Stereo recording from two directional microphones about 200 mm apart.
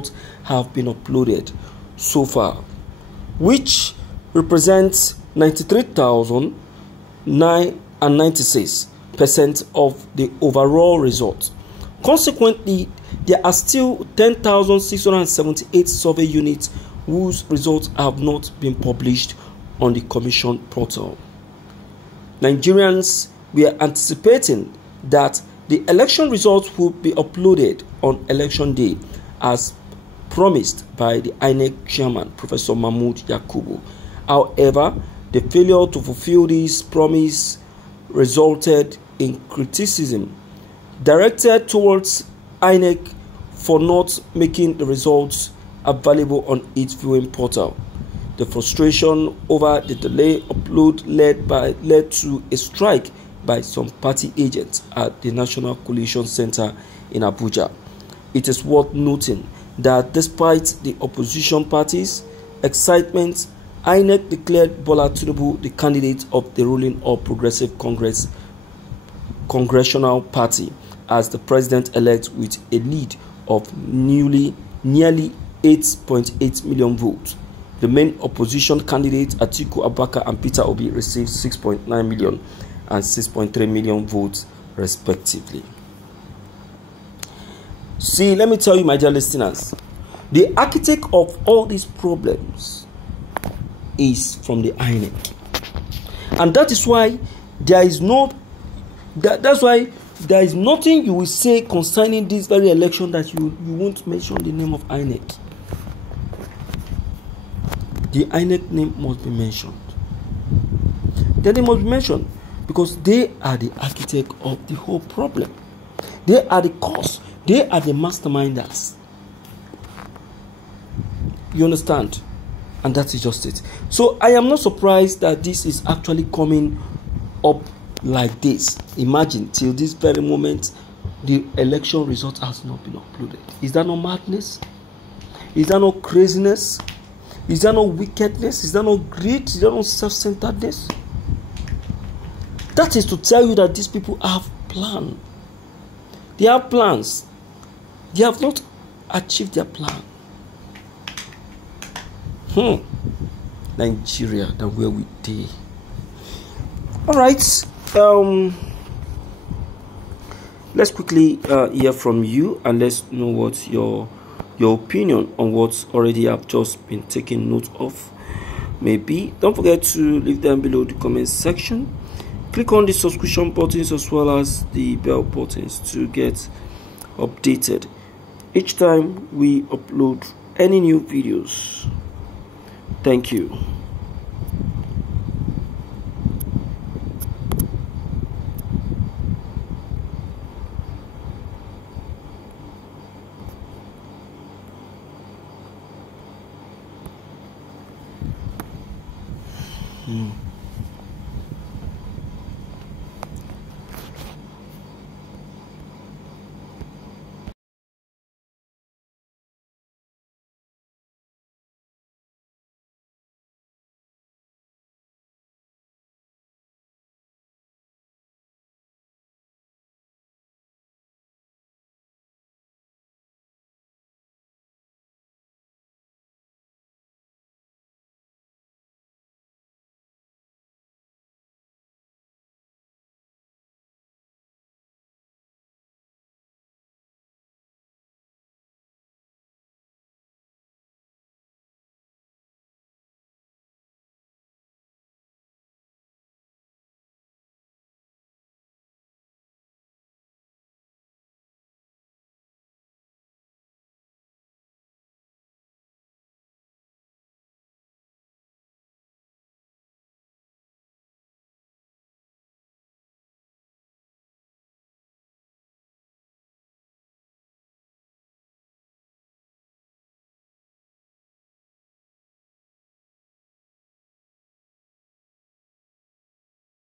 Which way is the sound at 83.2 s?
20° left (ahead or behind).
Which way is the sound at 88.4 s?
20° left (ahead or behind).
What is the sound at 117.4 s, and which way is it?
Speech, 35° left (ahead or behind).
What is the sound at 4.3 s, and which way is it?
A woman's voice, 25° left (ahead or behind).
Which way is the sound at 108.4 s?
90° left.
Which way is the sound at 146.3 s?
20° left (ahead or behind).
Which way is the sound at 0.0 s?
15° left (ahead or behind).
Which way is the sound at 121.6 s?
25° left (ahead or behind).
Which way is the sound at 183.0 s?
5° left (ahead or behind).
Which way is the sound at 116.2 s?
20° left (ahead or behind).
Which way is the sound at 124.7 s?
20° left (ahead or behind).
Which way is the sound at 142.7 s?
15° left (ahead or behind).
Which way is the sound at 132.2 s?
5° left (ahead or behind).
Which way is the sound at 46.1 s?
15° left (ahead or behind).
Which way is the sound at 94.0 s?
35° left (ahead or behind).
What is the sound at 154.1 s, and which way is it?
Speech, 20° left (ahead or behind).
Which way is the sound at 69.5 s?
15° left (ahead or behind).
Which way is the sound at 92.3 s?
20° left (ahead or behind).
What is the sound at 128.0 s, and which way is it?
Speech, 25° left (ahead or behind).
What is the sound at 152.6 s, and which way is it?
Speech, 25° left (ahead or behind).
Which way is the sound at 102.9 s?
10° left (ahead or behind).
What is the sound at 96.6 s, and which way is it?
Speech, 10° left (ahead or behind).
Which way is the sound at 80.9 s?
45° left (ahead or behind).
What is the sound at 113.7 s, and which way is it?
Speech, 25° left (ahead or behind).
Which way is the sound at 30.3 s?
10° left (ahead or behind).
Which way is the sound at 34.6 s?
15° left (ahead or behind).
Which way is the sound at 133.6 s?
5° left (ahead or behind).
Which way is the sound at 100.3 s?
40° left (ahead or behind).